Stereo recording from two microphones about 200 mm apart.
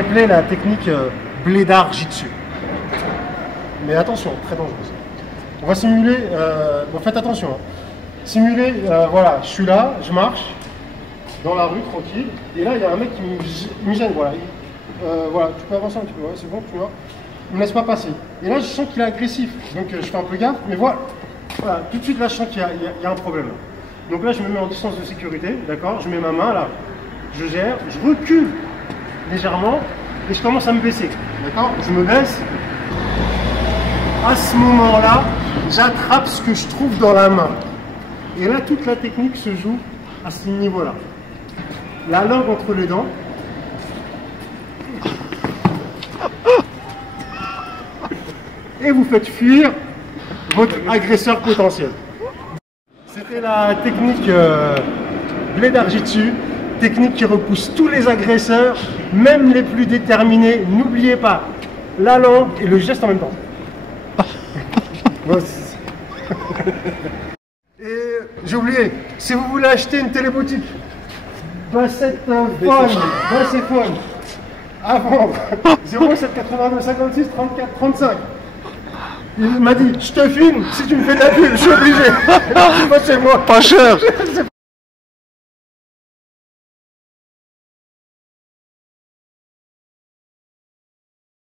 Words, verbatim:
appelée la technique euh, blédard jitsu. Mais attention, très dangereuse. On va simuler, euh, bon, faites attention. Hein. Simuler, euh, voilà, je suis là, je marche dans la rue tranquille, et là il y a un mec qui me, me gêne, voilà. Euh, voilà, tu peux avancer un petit peu, ouais, c'est bon, tu vois. Il me laisse pas passer. Et là je sens qu'il est agressif, donc euh, je fais un peu gaffe, mais voilà, voilà, tout de suite là je sens qu'il y, y, y a un problème. Donc là je me mets en distance de sécurité, d'accord, je mets ma main là, je gère, je recule légèrement, et je commence à me baisser, d'accord, je me baisse. À ce moment-là, j'attrape ce que je trouve dans la main. Et là, toute la technique se joue à ce niveau-là. La langue entre les dents. Et vous faites fuir votre agresseur potentiel. C'était la technique euh, blédard jitsu, technique qui repousse tous les agresseurs, même les plus déterminés. N'oubliez pas la langue et le geste en même temps. Et j'ai oublié, si vous voulez acheter une téléboutique Bassett Phone, Bassett Phone à vendre zéro sept quatre-vingt-deux cinquante-six trente-quatre trente-cinq. Il m'a dit, je te filme, si tu me fais de la pub, je suis obligé. Tu vas chez moi. Pas cher.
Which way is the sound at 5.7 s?
5° right (ahead or behind).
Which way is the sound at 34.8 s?
15° left (ahead or behind).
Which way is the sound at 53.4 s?
5° left (ahead or behind).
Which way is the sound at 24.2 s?
5° left (ahead or behind).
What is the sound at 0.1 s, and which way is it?
Speech, centre (ahead or behind).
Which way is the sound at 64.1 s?
Centre (ahead or behind).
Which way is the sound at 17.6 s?
Centre (ahead or behind).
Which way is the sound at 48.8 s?
10° left (ahead or behind).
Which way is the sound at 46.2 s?
Centre (ahead or behind).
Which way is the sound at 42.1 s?
15° left (ahead or behind).